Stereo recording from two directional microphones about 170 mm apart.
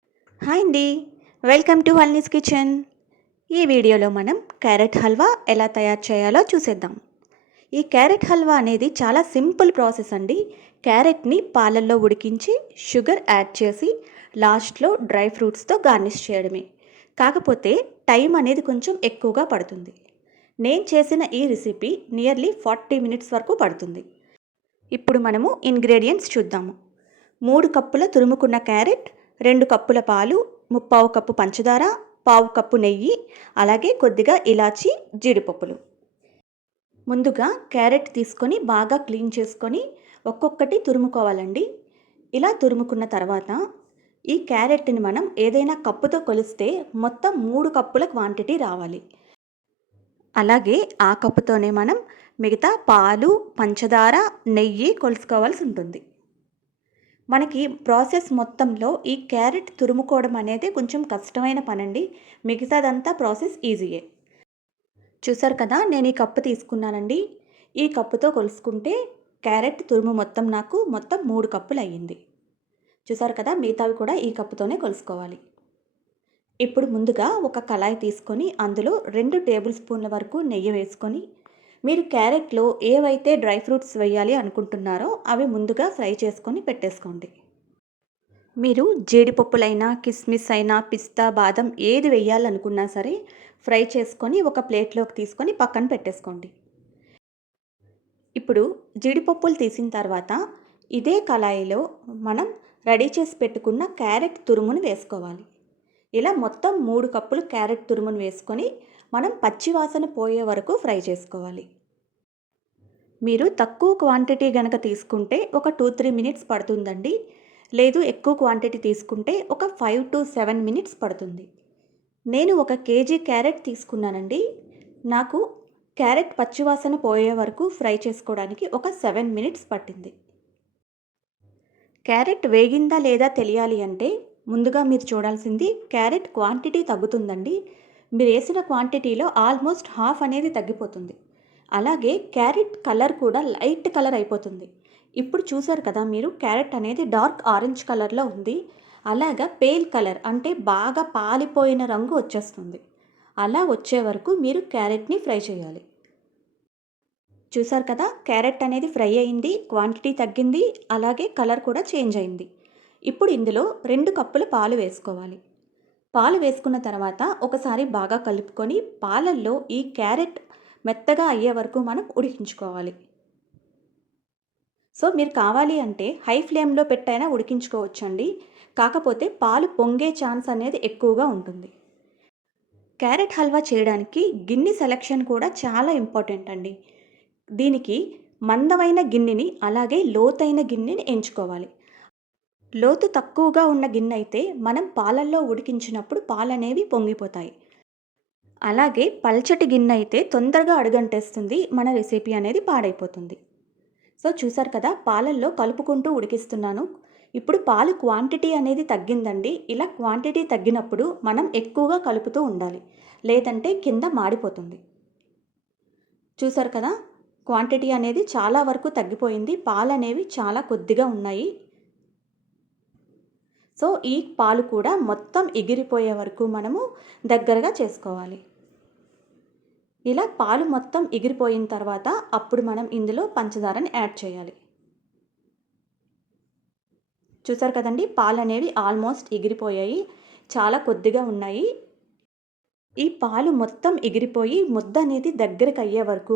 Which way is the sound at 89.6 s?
65° right (ahead or behind).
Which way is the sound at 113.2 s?
50° right (ahead or behind).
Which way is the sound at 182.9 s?
50° right (ahead or behind).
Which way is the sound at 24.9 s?
55° right (ahead or behind).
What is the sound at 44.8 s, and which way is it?
Speech, 45° right (ahead or behind).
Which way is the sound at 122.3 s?
40° right (ahead or behind).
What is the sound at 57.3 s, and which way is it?
Speech, 40° right (ahead or behind).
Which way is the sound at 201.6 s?
40° right (ahead or behind).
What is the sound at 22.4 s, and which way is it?
A woman's voice, 35° right (ahead or behind).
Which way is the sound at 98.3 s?
50° right (ahead or behind).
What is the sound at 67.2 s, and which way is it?
A woman's voice, 40° right (ahead or behind).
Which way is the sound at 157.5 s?
40° right (ahead or behind).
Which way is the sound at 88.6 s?
60° right (ahead or behind).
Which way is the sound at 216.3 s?
30° right (ahead or behind).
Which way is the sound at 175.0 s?
35° right (ahead or behind).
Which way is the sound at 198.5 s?
50° right (ahead or behind).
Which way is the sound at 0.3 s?
55° right (ahead or behind).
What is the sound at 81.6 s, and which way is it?
A woman's voice, 30° right (ahead or behind).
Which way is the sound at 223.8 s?
25° right (ahead or behind).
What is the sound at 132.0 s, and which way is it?
A woman's voice, 50° right (ahead or behind).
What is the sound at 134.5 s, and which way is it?
Speech, 35° right (ahead or behind).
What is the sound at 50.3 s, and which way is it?
A woman's voice, 60° right (ahead or behind).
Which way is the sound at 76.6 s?
35° right (ahead or behind).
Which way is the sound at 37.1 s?
50° right (ahead or behind).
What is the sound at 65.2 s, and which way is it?
A woman's voice, 45° right (ahead or behind).